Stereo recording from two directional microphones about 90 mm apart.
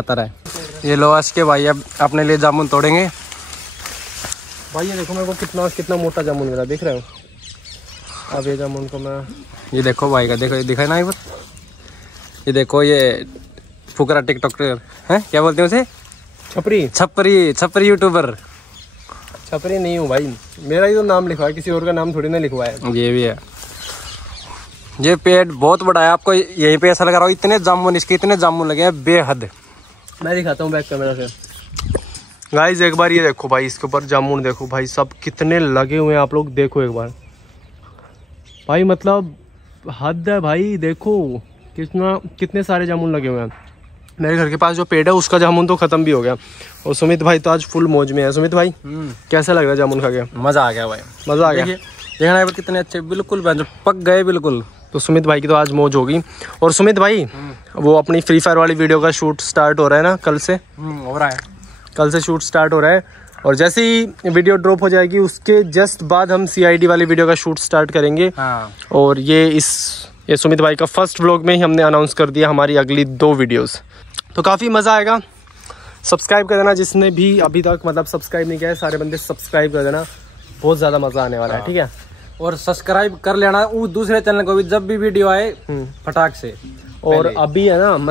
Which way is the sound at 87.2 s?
90° left.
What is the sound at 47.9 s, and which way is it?
Speech, 35° left (ahead or behind).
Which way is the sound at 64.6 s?
30° right (ahead or behind).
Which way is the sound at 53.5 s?
10° left (ahead or behind).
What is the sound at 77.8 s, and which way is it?
Speech, 35° left (ahead or behind).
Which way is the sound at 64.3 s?
15° right (ahead or behind).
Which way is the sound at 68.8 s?
20° right (ahead or behind).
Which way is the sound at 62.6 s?
25° right (ahead or behind).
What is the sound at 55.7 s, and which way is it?
Speech, 15° right (ahead or behind).